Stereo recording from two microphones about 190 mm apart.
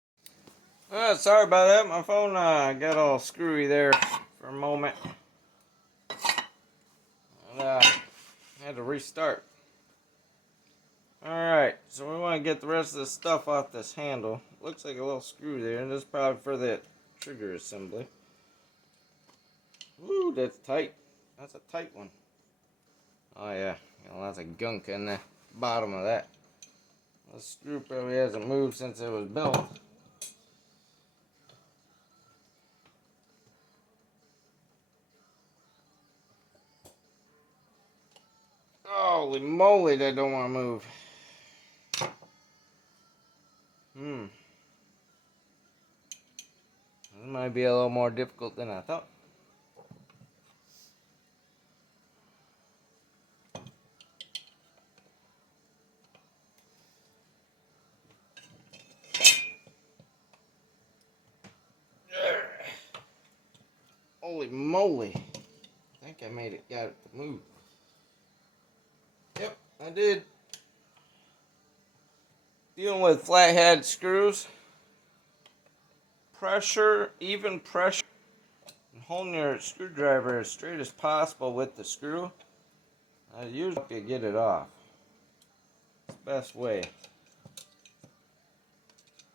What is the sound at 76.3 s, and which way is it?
Speech, 10° right (ahead or behind).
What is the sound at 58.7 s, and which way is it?
Cutlery, 35° right (ahead or behind).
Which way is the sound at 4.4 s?
15° right (ahead or behind).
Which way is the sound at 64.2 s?
Centre (ahead or behind).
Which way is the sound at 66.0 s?
25° right (ahead or behind).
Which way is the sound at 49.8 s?
30° right (ahead or behind).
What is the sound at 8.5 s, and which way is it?
Speech, centre (ahead or behind).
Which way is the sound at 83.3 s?
15° right (ahead or behind).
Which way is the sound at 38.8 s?
25° right (ahead or behind).